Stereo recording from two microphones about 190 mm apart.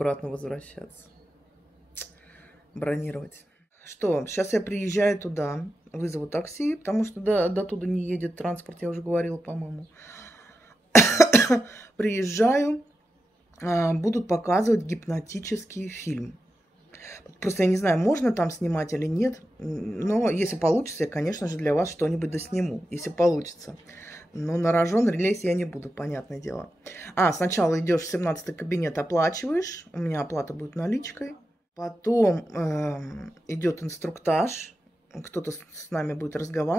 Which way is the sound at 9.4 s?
10° left (ahead or behind).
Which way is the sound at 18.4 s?
15° left (ahead or behind).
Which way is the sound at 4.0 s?
10° left (ahead or behind).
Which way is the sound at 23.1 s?
15° left (ahead or behind).